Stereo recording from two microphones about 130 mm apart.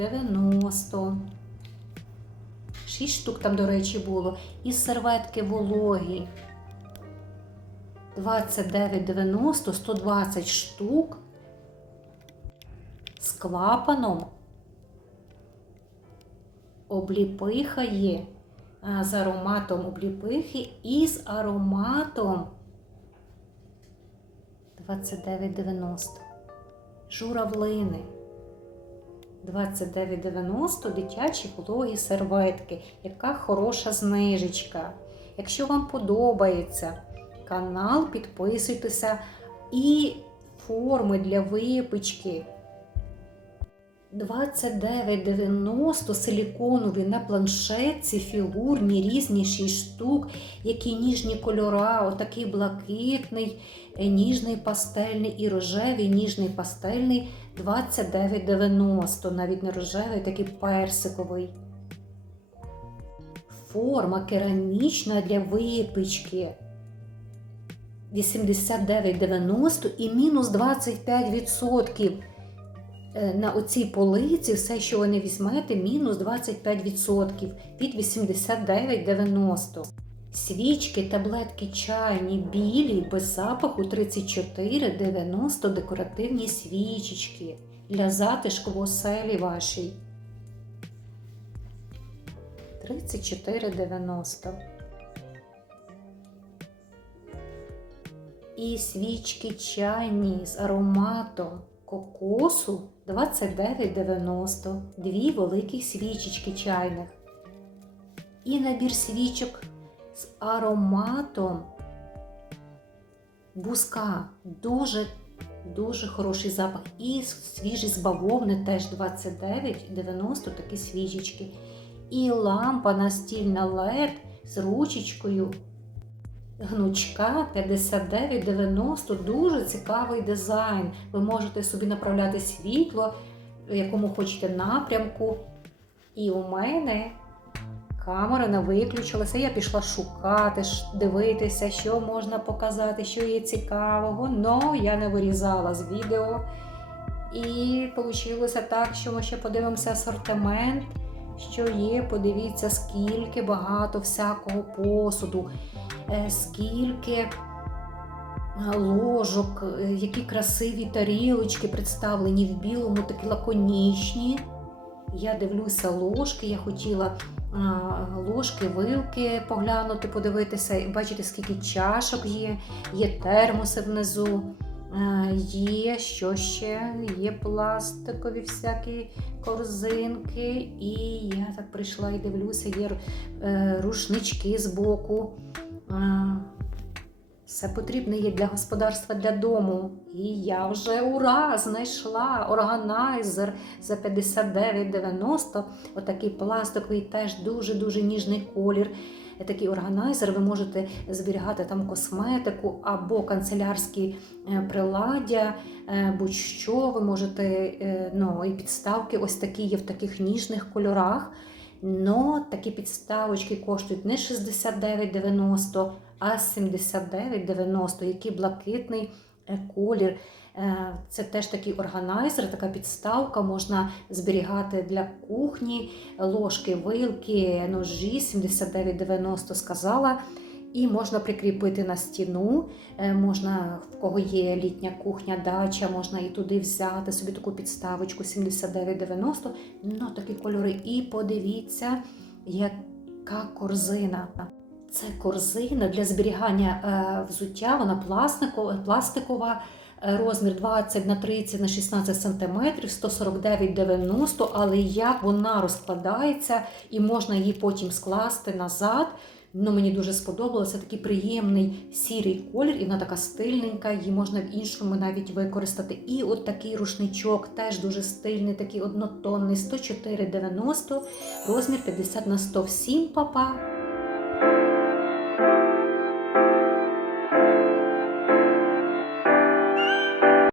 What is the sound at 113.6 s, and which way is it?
A woman's voice, 35° left (ahead or behind).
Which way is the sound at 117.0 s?
35° left (ahead or behind).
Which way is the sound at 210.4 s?
30° left (ahead or behind).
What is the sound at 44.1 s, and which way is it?
A woman's voice, 40° left (ahead or behind).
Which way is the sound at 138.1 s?
30° left (ahead or behind).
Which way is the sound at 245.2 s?
40° left (ahead or behind).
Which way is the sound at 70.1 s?
30° left (ahead or behind).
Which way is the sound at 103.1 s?
40° left (ahead or behind).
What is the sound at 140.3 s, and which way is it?
Speech, 30° left (ahead or behind).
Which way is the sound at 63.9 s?
40° left (ahead or behind).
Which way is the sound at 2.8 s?
40° left (ahead or behind).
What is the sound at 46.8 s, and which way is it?
Speech, 45° left (ahead or behind).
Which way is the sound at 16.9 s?
40° left (ahead or behind).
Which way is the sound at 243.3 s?
35° left (ahead or behind).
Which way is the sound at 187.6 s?
25° left (ahead or behind).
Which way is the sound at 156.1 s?
35° left (ahead or behind).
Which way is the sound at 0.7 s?
45° left (ahead or behind).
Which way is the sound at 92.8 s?
30° left (ahead or behind).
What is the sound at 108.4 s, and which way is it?
A woman's voice, 35° left (ahead or behind).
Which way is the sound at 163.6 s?
35° left (ahead or behind).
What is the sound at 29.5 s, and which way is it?
A woman's voice, 45° left (ahead or behind).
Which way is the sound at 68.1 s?
40° left (ahead or behind).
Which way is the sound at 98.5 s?
35° left (ahead or behind).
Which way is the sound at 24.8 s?
40° left (ahead or behind).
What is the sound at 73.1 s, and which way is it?
A woman's voice, 30° left (ahead or behind).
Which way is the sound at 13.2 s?
40° left (ahead or behind).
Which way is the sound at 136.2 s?
40° left (ahead or behind).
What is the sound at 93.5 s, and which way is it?
A woman's voice, 30° left (ahead or behind).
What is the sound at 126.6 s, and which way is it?
A woman's voice, 40° left (ahead or behind).